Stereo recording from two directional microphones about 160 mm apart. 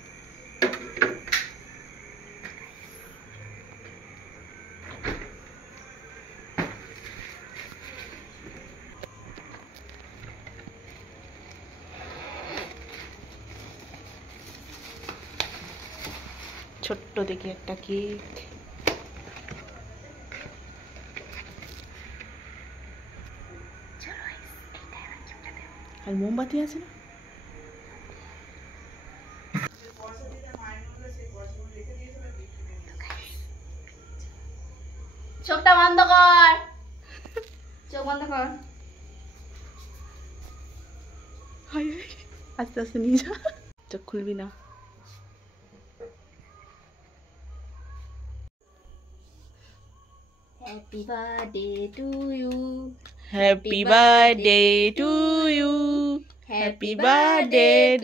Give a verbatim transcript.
ছোট্ট দেখি একটা কেক, আর মোমবাতি আছে না? চোখটা বন্ধ কর, চোখ বন্ধ কর। আস্তে আস্তে নিয়ে যা, চোখ খুলবি না। Happy birthday to you. Happy birthday to you. Happy birthday.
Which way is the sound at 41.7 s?
5° left (ahead or behind).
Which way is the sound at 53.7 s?
Centre (ahead or behind).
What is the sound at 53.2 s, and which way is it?
Speech, centre (ahead or behind).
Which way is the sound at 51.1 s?
75° left (ahead or behind).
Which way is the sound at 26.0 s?
5° left (ahead or behind).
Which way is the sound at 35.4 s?
25° left (ahead or behind).